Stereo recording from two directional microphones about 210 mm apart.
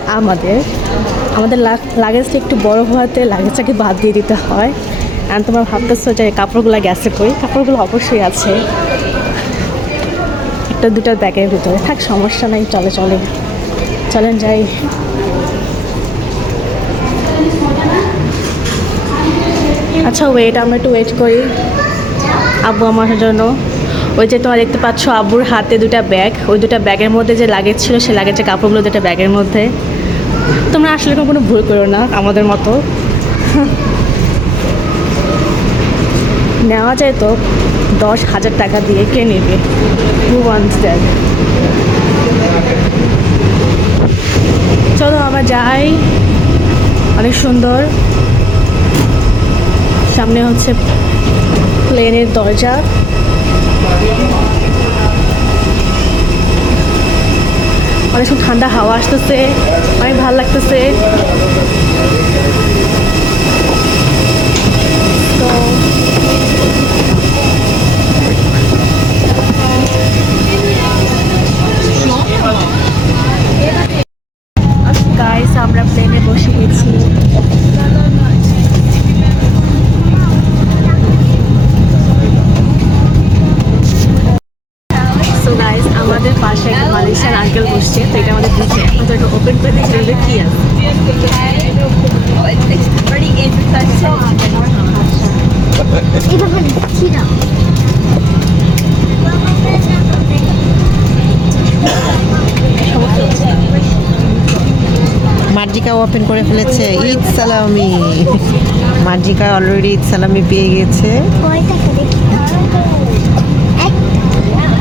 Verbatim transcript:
আমাদের আমাদের লাগেজটা একটু বড় হওয়াতে লাগেজটাকে বাদ দিয়ে দিতে হয়। আর তোমরা ভাবতেছো যে কাপড়গুলো গেছে কই, কাপড়গুলো অবশ্যই আছে একটা দুটার ব্যাগের ভিতরে। থাক, সমস্যা নাই, চলে চলে চলেন যাই। আচ্ছা ওয়েট, আমরা একটু ওয়েট করি আব্বু আমার জন্য। ওই যে তোমরা দেখতে পাচ্ছ আব্বুর হাতে দুটা ব্যাগ, ওই দুটা ব্যাগের মধ্যে যে লাগেজ ছিল সেই লাগেজের কাপড়গুলো দুটা ব্যাগের মধ্যে। তোমরা আসলে কোনো ভুল করো না আমাদের মতো। নেওয়া যায় তো দশ হাজার টাকা দিয়ে, কে নেবে? Who wants that? চলো আমরা যাই। অনেক সুন্দর। সামনে হচ্ছে প্লেনের দরজা। অনেক সময় ঠান্ডা হাওয়া আসতেছে, অনেক ভালো লাগতেছে। তো গাইস আমরা প্লেনে বসে গেছি। আমাদের পাশে একটা মালয়েশিয়ান আঙ্কেল বসছে, তো এটা আমাদের দিচ্ছে। এখন তো এটা ওপেন করে দিচ্ছে, এটা কি আছে? মার্জিকা ওপেন করে ফেলেছে। ঈদ সালামি। মার্জিকা অলরেডি ঈদ সালামি পেয়ে গেছে।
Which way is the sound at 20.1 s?
Centre (ahead or behind).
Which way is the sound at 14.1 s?
20° left (ahead or behind).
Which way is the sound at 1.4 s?
20° left (ahead or behind).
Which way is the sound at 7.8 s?
15° left (ahead or behind).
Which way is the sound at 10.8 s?
10° left (ahead or behind).